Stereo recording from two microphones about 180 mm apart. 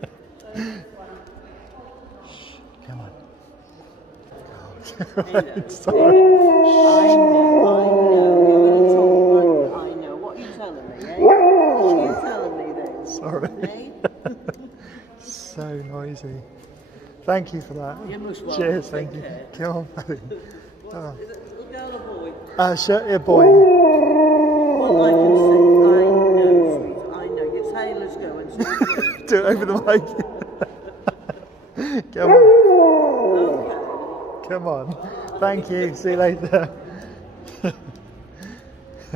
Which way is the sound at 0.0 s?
Centre (ahead or behind).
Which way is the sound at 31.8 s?
10° left (ahead or behind).